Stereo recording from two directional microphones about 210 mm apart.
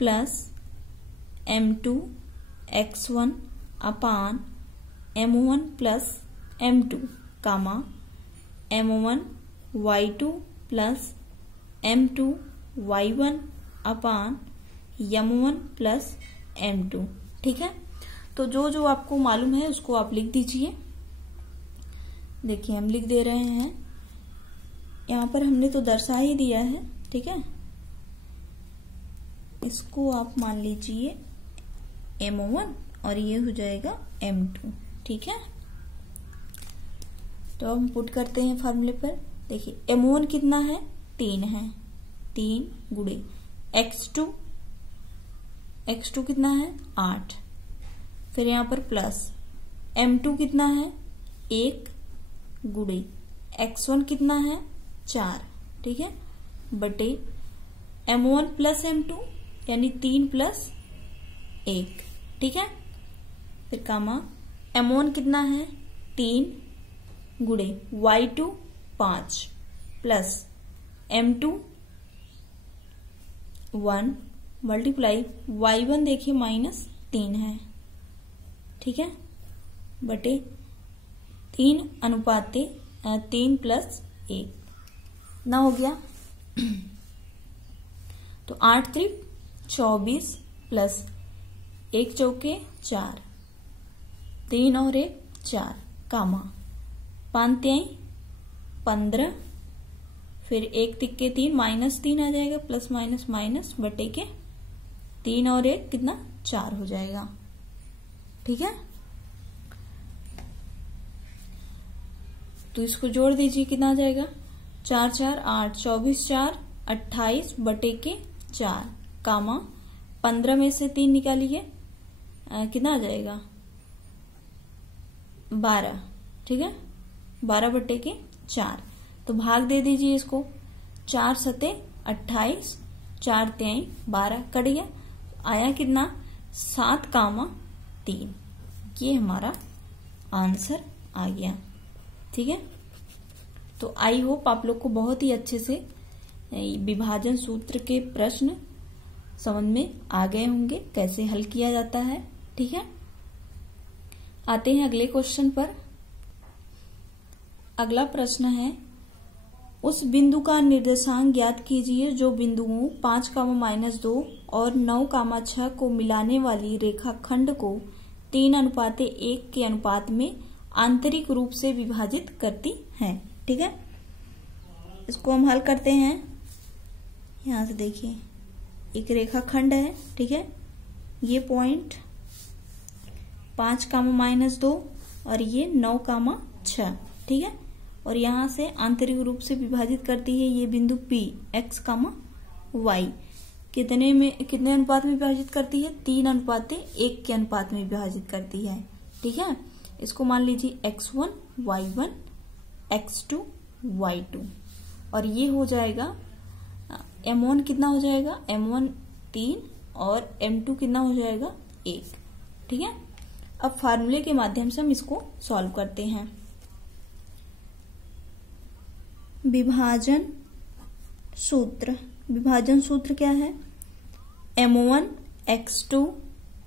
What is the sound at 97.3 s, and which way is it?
A woman's voice, 25° left (ahead or behind).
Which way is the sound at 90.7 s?
25° left (ahead or behind).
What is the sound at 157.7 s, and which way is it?
A woman's voice, 25° left (ahead or behind).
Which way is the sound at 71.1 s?
25° left (ahead or behind).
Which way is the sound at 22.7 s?
25° left (ahead or behind).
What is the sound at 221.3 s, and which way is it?
A woman's voice, 40° left (ahead or behind).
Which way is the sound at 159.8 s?
30° left (ahead or behind).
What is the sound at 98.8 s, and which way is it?
A woman's voice, 25° left (ahead or behind).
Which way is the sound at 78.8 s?
25° left (ahead or behind).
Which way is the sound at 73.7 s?
30° left (ahead or behind).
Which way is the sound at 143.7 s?
20° left (ahead or behind).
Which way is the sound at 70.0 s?
30° left (ahead or behind).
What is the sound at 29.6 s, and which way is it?
A woman's voice, 25° left (ahead or behind).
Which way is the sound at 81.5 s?
25° left (ahead or behind).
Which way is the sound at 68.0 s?
30° left (ahead or behind).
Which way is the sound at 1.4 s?
25° left (ahead or behind).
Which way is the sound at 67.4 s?
30° left (ahead or behind).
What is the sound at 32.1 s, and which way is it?
A woman's voice, 35° left (ahead or behind).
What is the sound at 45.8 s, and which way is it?
A woman's voice, 25° left (ahead or behind).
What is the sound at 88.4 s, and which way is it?
A woman's voice, 25° left (ahead or behind).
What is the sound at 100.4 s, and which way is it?
A woman's voice, 25° left (ahead or behind).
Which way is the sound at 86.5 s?
20° left (ahead or behind).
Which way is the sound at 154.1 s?
25° left (ahead or behind).